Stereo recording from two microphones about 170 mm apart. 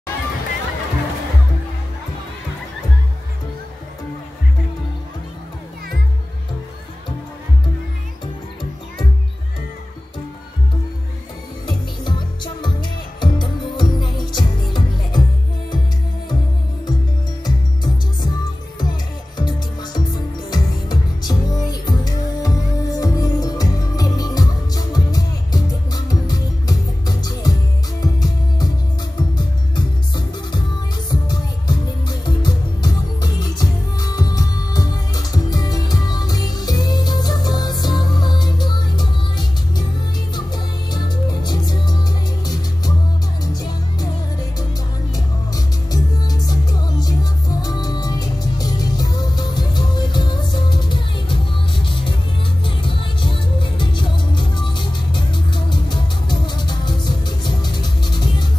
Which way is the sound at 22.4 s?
20° left (ahead or behind).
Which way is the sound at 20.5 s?
25° left (ahead or behind).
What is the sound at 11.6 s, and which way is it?
Music, 25° left (ahead or behind).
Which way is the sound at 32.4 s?
25° left (ahead or behind).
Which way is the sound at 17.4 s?
25° left (ahead or behind).